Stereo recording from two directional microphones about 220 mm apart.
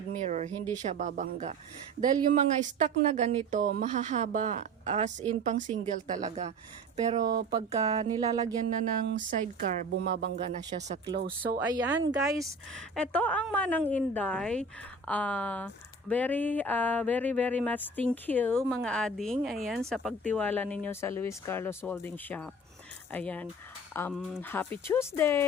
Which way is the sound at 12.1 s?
Centre (ahead or behind).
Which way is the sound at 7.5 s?
30° right (ahead or behind).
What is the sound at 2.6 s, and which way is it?
A woman's voice, 30° right (ahead or behind).